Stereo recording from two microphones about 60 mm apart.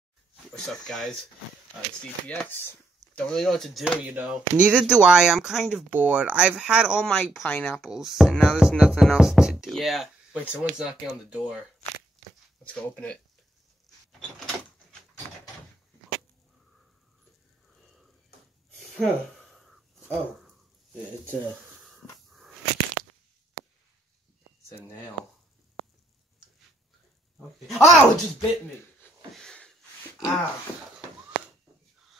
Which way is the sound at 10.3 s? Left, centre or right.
Right.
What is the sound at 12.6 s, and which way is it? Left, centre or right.
Speech, left.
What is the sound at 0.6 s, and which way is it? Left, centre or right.
Speech, centre.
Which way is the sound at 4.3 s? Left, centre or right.
Right.